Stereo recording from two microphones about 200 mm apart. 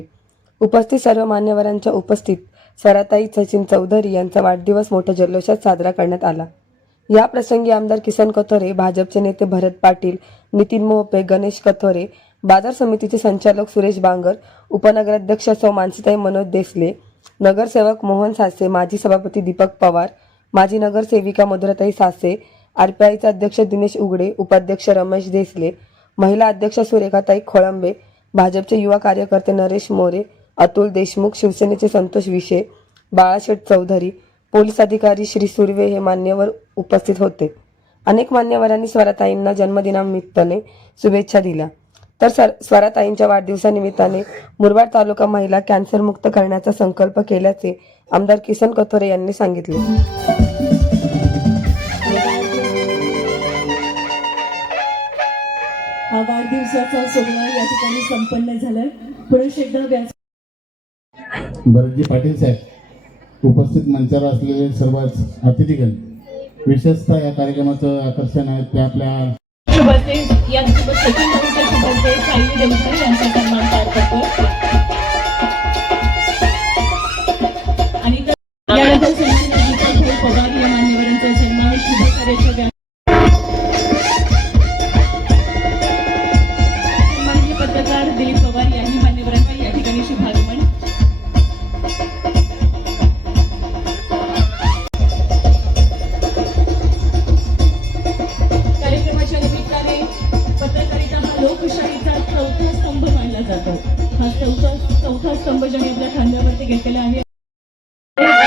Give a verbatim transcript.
उपस्थित सर्व मान्यवरांच्या उपस्थित स्वराताई सचिन चौधरी यांचा वाढदिवस मोठ्या जल्लोषात साजरा करण्यात आला। या प्रसंगी आमदार किसन कथोरे, भाजपचे नेते भरत पाटील, नितीन मोहपे, गणेश कथोरे, बाजार समितीचे संचालक सुरेश बांगर, उपनगराध्यक्ष सौ मानसीताई मनोज देसले, नगरसेवक मोहन सासे, माजी सभापती दीपक पवार, माजी नगरसेविका मधुराताई सासे, आरपीआयचे अध्यक्ष दिनेश उघडे, उपाध्यक्ष रमेश देसले, महिला अध्यक्ष सुरेखाताई खोळंबे, भाजपचे युवा कार्यकर्ते नरेश मोरे, अतुल देशमुख, शिवसेनेचे संतोष विशे, बाळाशेठ चौधरी, पोलीस अधिकारी श्री सुर्वे हे मान्यवर उपस्थित होते। अनेक मान्यवरांनी स्वराताईंना जन्मदिनानिमित्ताने शुभेच्छा दिल्या। तर स्वराताईंच्या वाढदिवसानिमित्ताने मुरबाड तालुका महिला कॅन्सर मुक्त करण्याचा संकल्प केल्याचे आमदार किसन कथोरे यांनी सांगितले। वाढदिवसाचा सोहळा या ठिकाणी संपन्न झालाय। पुरुष एकदा व्यास भरतजी पाटील साहेब, उपस्थित मंचावर असलेले सर्व अतिथीगण, विशेषतः या कार्यक्रमाचं आकर्षण आहे ते आपल्या शुभते यांच्यासोबत सचिन भाऊच्या शुभते सायली देवकर यांचा सन्मान पार करतो। आणि यानंतर संचित पवार या मान्यवरांचा सन्मान शुभ कार्याच्या पत्रकार दिलीप पवार यांनी मान्यवरांचा या ठिकाणी शुभागमन। कार्यक्रमाच्या निमित्ताने पत्रकारिता हा लोकशाहीचा चौथा स्तंभ मानला जातो। हा चौथा चौथा स्तंभ ज्यांनी आपल्या खांद्यावरती घेतलेला आहे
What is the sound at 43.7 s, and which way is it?
Speech, 25° left (ahead or behind).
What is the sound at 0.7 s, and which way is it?
Speech, 20° left (ahead or behind).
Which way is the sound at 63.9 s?
45° left (ahead or behind).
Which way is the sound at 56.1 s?
45° left (ahead or behind).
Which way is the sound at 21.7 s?
25° left (ahead or behind).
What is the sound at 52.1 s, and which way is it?
Music, 40° left (ahead or behind).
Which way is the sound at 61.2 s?
Centre (ahead or behind).